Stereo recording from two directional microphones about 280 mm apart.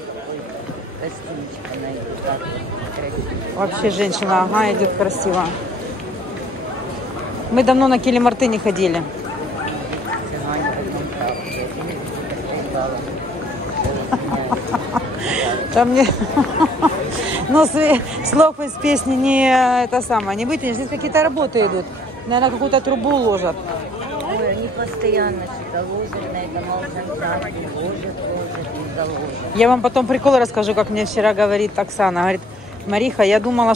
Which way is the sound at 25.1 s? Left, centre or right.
Right.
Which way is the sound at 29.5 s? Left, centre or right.
Centre.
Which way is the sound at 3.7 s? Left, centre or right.
Centre.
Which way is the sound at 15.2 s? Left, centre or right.
Centre.